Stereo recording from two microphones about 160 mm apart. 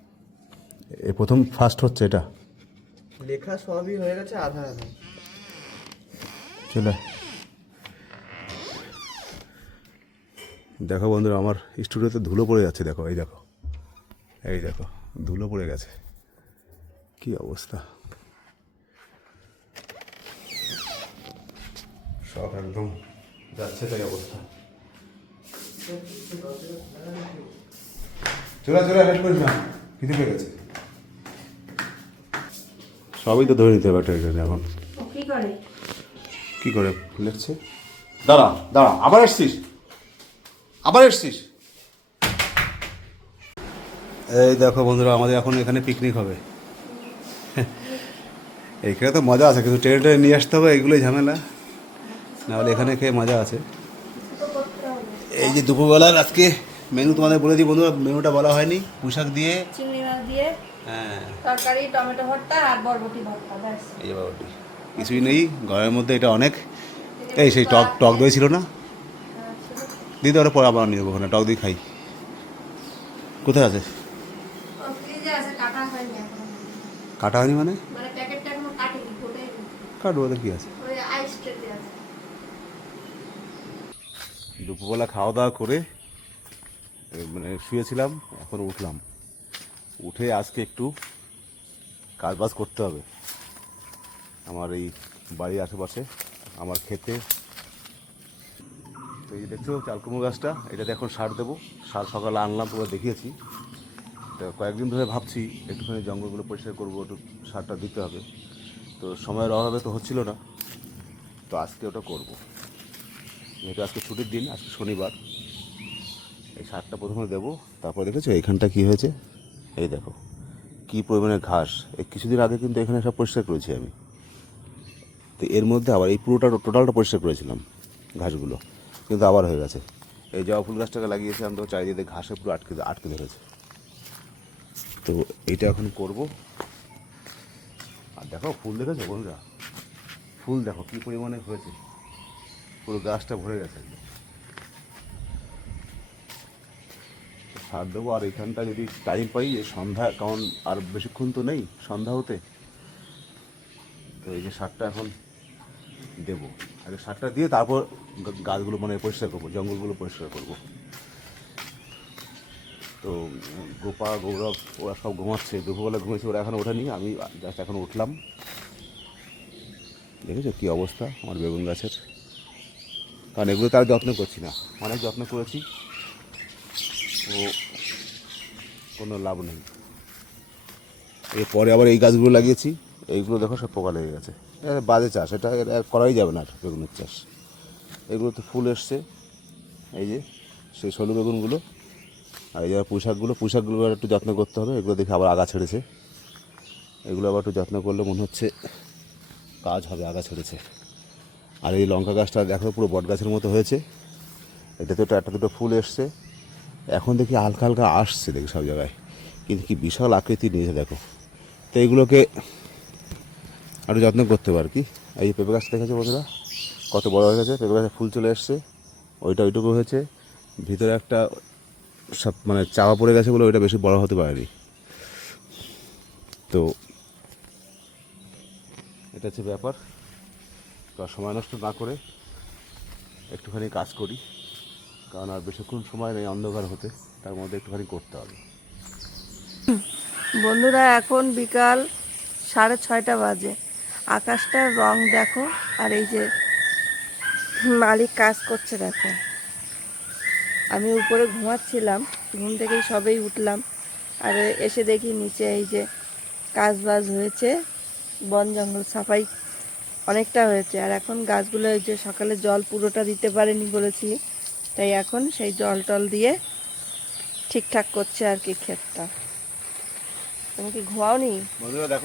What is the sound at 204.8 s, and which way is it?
Speech, 20° left (ahead or behind).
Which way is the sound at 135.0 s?
60° left (ahead or behind).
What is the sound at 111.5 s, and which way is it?
Speech, centre (ahead or behind).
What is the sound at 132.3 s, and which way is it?
Speech, 15° left (ahead or behind).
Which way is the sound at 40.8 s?
Centre (ahead or behind).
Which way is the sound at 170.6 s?
15° left (ahead or behind).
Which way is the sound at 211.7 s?
45° left (ahead or behind).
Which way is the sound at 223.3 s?
40° left (ahead or behind).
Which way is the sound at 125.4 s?
15° left (ahead or behind).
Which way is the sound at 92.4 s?
15° left (ahead or behind).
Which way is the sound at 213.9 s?
50° left (ahead or behind).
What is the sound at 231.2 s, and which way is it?
Speech, 10° left (ahead or behind).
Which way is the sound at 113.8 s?
Centre (ahead or behind).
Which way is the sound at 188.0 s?
30° left (ahead or behind).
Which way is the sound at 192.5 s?
40° left (ahead or behind).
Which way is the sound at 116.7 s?
5° left (ahead or behind).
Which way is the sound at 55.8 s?
40° left (ahead or behind).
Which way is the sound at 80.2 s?
20° left (ahead or behind).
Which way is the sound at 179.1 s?
10° left (ahead or behind).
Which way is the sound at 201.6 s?
45° left (ahead or behind).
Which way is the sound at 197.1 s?
15° left (ahead or behind).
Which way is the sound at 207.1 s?
30° left (ahead or behind).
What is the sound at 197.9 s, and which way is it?
Speech, 45° left (ahead or behind).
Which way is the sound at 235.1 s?
5° left (ahead or behind).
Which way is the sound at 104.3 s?
Centre (ahead or behind).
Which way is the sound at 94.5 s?
20° left (ahead or behind).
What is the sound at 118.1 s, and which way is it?
Speech, 80° left.